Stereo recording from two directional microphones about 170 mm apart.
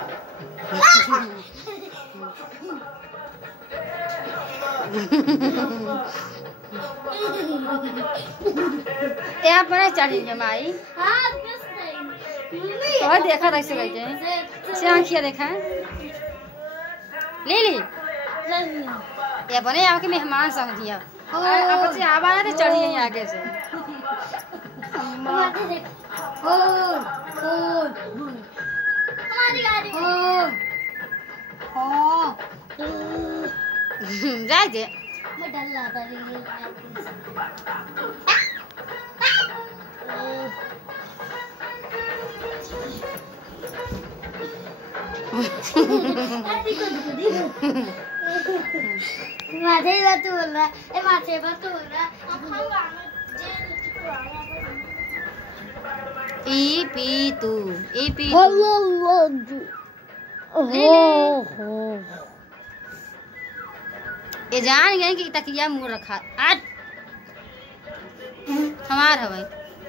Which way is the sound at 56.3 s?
Centre (ahead or behind).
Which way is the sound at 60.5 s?
5° left (ahead or behind).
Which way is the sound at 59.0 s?
20° left (ahead or behind).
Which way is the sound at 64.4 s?
5° left (ahead or behind).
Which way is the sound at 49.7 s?
10° left (ahead or behind).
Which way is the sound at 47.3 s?
Centre (ahead or behind).